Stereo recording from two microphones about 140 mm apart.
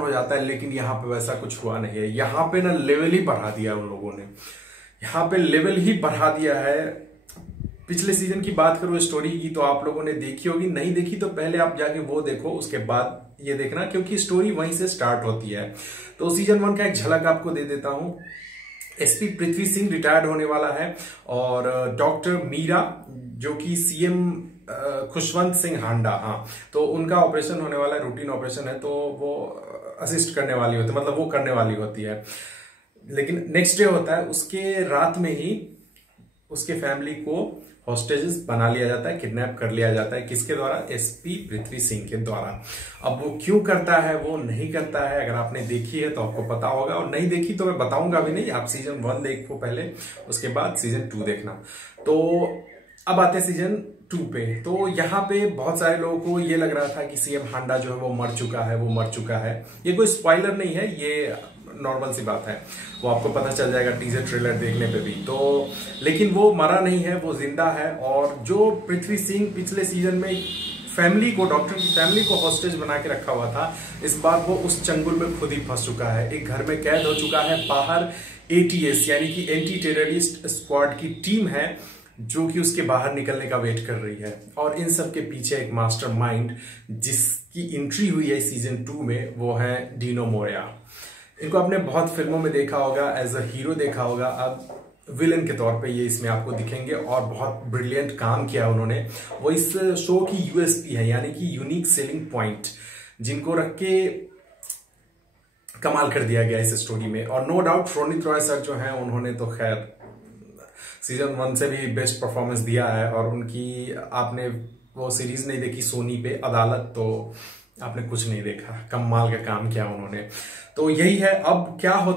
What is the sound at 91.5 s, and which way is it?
Speech, 15° right (ahead or behind).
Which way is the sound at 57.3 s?
15° right (ahead or behind).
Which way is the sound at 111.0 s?
15° right (ahead or behind).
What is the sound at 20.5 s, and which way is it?
Speech, 15° right (ahead or behind).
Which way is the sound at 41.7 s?
15° right (ahead or behind).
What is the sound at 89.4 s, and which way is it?
Speech, 15° right (ahead or behind).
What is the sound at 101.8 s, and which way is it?
Speech, 15° right (ahead or behind).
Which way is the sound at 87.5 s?
15° right (ahead or behind).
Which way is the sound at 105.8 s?
15° right (ahead or behind).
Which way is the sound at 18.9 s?
15° right (ahead or behind).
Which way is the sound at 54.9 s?
15° right (ahead or behind).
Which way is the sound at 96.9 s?
15° right (ahead or behind).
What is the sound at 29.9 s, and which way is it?
Speech, 15° right (ahead or behind).